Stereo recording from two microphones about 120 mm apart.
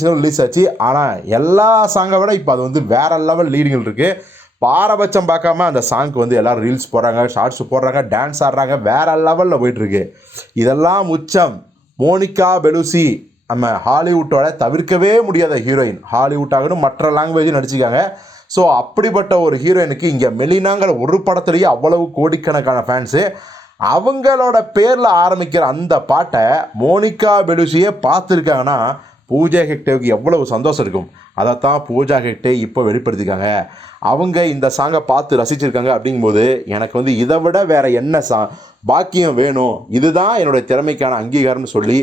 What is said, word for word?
Release ஆச்சு. ஆனால் எல்லா சாங்கை விட இப்போ அது வந்து வேறு லெவல் லீடிங்கில் இருக்குது. பாரபட்சம் பார்க்காம அந்த சாங்க்கு வந்து எல்லோரும் ரீல்ஸ் போடுறாங்க, ஷார்ட்ஸ் போடுறாங்க, டான்ஸ் ஆடுறாங்க, வேறு லெவலில் போயிட்டுருக்கு. இதெல்லாம் உச்சம். மோனிகா பெலூசி நம்ம ஹாலிவுட்டோட தவிர்க்கவே முடியாத ஹீரோயின். ஹாலிவுட்டாகணும் மற்ற லாங்குவேஜும் நடிச்சிருக்காங்க. ஸோ அப்படிப்பட்ட ஒரு ஹீரோயினுக்கு இங்கே மெலினாங்கிற ஒரு படத்துலேயே அவ்வளவு கோடிக்கணக்கான ஃபேன்ஸு. அவங்களோட பேரில் ஆரம்பிக்கிற அந்த பாட்டை மோனிகா பெலூசியே பார்த்துருக்காங்கன்னா பூஜா ஹெக்டேவுக்கு எவ்வளவு சந்தோஷம் இருக்கும். அதைத்தான் பூஜா ஹெக்டே இப்போ வெளிப்படுத்திருக்காங்க. அவங்க இந்த சாங்கை பார்த்து ரசிச்சிருக்காங்க. அப்படிங்கும்போது எனக்கு வந்து இதை விட வேறு என்ன சா பாக்கியம் வேணும், இதுதான் என்னுடைய திறமைக்கான அங்கீகாரம்னு சொல்லி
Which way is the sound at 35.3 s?
65° right (ahead or behind).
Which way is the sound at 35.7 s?
50° right (ahead or behind).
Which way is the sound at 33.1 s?
50° right (ahead or behind).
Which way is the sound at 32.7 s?
35° right (ahead or behind).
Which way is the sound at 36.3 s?
70° right (ahead or behind).